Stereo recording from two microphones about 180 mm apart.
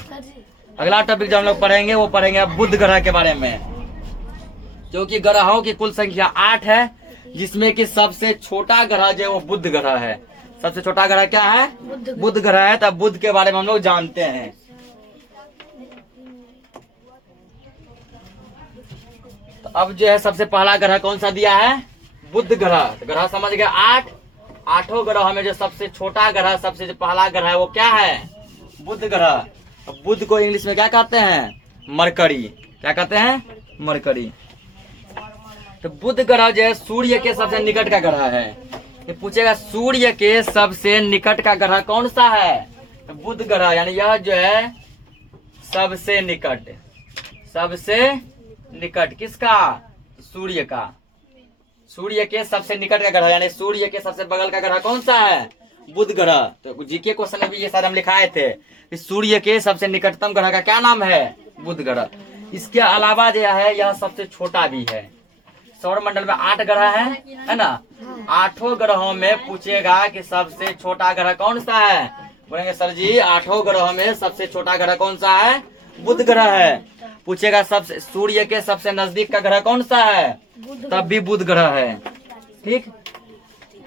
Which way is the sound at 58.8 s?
Centre (ahead or behind).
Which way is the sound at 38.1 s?
25° right (ahead or behind).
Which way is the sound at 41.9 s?
10° left (ahead or behind).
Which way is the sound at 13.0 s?
15° right (ahead or behind).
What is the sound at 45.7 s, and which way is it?
Speech, 10° left (ahead or behind).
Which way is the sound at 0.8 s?
5° left (ahead or behind).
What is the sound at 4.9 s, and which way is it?
A man's voice, 30° right (ahead or behind).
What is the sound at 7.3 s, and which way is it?
Speech, 25° left (ahead or behind).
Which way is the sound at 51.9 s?
10° left (ahead or behind).